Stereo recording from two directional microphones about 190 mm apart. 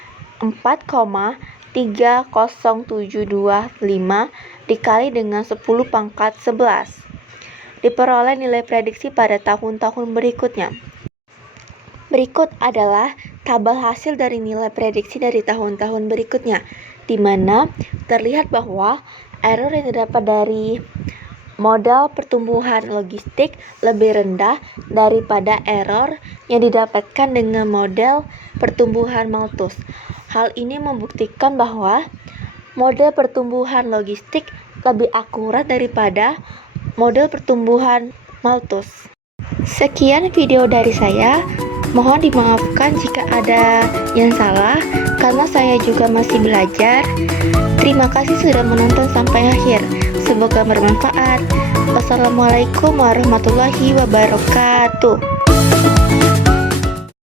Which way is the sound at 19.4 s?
45° right (ahead or behind).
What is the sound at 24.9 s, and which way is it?
A woman's voice, 25° right (ahead or behind).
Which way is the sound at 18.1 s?
45° right (ahead or behind).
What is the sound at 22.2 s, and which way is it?
A woman's voice, 45° right (ahead or behind).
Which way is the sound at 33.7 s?
40° right (ahead or behind).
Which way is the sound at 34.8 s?
25° right (ahead or behind).